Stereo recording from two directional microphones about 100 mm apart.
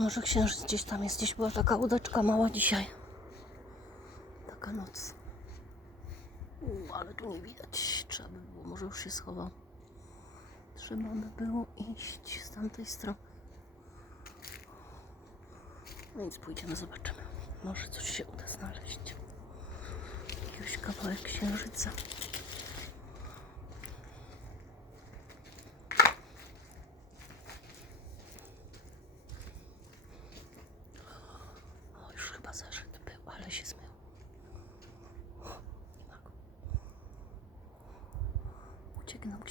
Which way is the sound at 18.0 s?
5° left (ahead or behind).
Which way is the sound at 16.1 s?
20° left (ahead or behind).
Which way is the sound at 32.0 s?
10° right (ahead or behind).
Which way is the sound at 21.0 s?
15° left (ahead or behind).